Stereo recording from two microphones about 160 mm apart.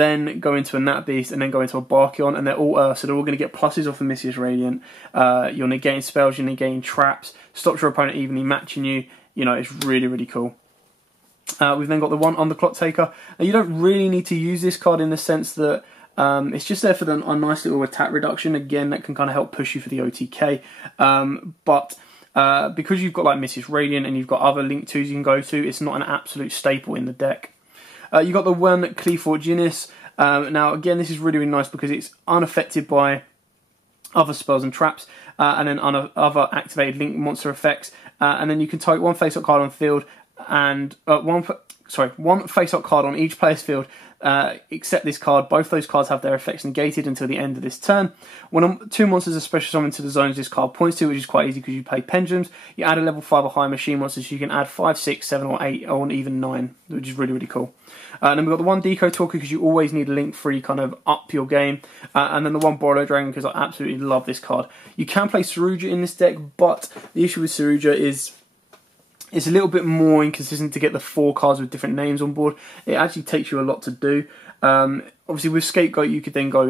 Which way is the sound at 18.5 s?
40° right (ahead or behind).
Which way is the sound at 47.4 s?
30° right (ahead or behind).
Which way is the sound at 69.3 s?
5° right (ahead or behind).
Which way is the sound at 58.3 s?
Centre (ahead or behind).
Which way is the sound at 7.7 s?
5° right (ahead or behind).